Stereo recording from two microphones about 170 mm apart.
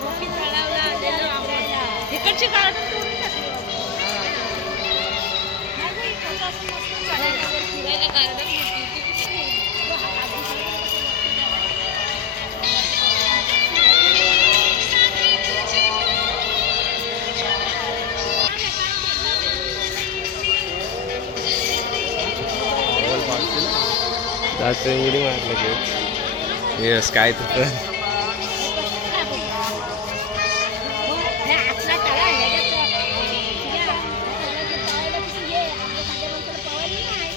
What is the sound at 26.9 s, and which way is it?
Speech, 15° right (ahead or behind).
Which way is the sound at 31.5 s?
60° right (ahead or behind).